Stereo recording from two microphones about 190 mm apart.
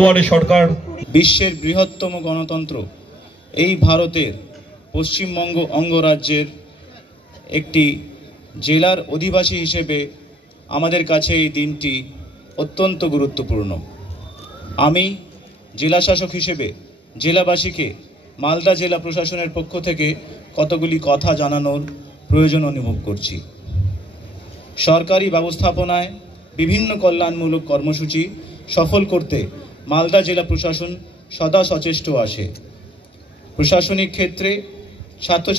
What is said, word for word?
সরকার বিশ্বের বৃহত্তম গণতন্ত্র এই ভারতের পশ্চিমবঙ্গ অঙ্গরাজ্যের একটি জেলার অধিবাসী হিসেবে আমাদের কাছে এই দিনটি অত্যন্ত গুরুত্বপূর্ণ। আমি জেলা শাসক হিসেবে জেলাবাসীকে মালদা জেলা প্রশাসনের পক্ষ থেকে কতগুলি কথা জানানোর প্রয়োজন অনুভব করছি। সরকারি ব্যবস্থাপনায় বিভিন্ন কল্যাণমূলক কর্মসূচি সফল করতে মালদা জেলা প্রশাসন সদা সচেষ্ট আছে। প্রশাসনিক ক্ষেত্রে ছাত্র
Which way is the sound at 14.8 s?
25° left (ahead or behind).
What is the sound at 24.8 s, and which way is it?
A man's voice, 25° left (ahead or behind).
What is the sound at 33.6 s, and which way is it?
A man's voice, 25° left (ahead or behind).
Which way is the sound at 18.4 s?
25° left (ahead or behind).